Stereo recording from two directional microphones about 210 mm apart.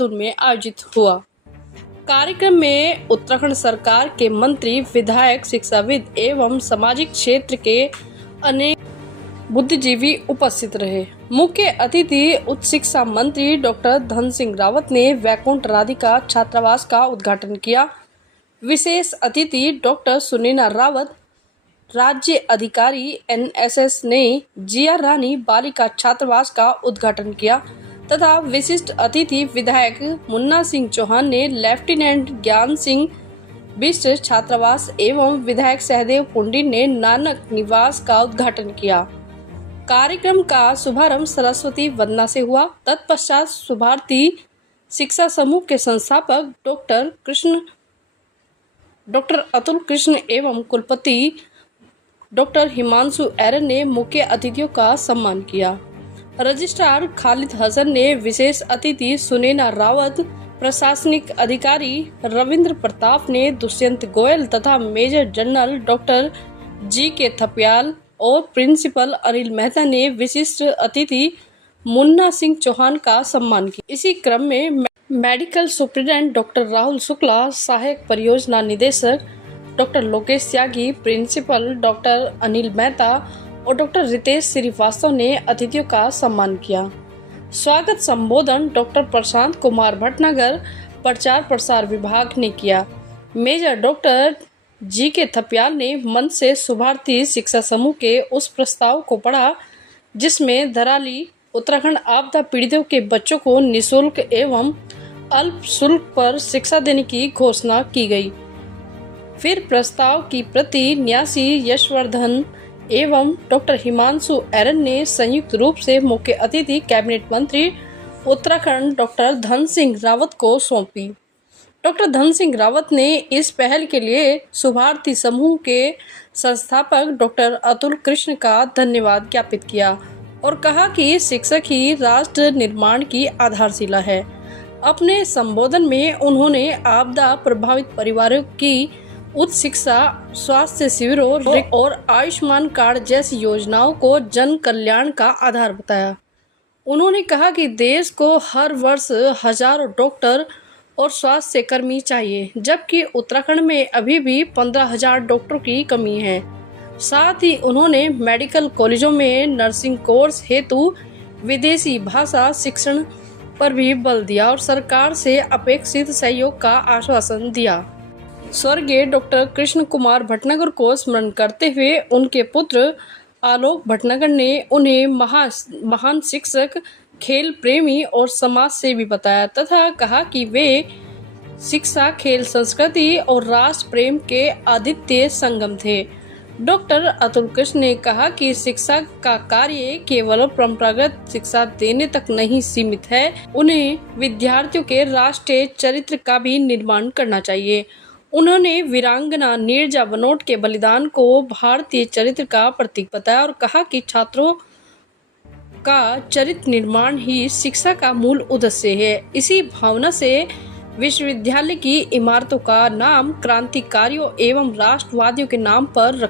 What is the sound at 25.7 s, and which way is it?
A woman's voice, 25° left (ahead or behind).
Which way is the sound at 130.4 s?
55° left (ahead or behind).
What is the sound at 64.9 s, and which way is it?
Speech, 60° left (ahead or behind).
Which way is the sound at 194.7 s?
55° left (ahead or behind).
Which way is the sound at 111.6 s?
35° left (ahead or behind).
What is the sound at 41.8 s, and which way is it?
A woman's voice, 55° left (ahead or behind).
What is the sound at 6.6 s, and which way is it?
A woman's voice, 30° left (ahead or behind).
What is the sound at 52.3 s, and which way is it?
A woman's voice, 55° left (ahead or behind).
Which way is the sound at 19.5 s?
50° left (ahead or behind).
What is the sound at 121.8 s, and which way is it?
A woman's voice, 45° left (ahead or behind).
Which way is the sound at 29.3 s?
50° left (ahead or behind).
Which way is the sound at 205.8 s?
55° left (ahead or behind).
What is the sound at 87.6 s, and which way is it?
Speech, 35° left (ahead or behind).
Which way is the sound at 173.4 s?
55° left (ahead or behind).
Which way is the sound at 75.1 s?
35° left (ahead or behind).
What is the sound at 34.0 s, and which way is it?
A woman's voice, 25° left (ahead or behind).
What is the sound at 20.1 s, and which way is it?
A woman's voice, 25° left (ahead or behind).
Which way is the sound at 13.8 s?
20° left (ahead or behind).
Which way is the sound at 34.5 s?
50° left (ahead or behind).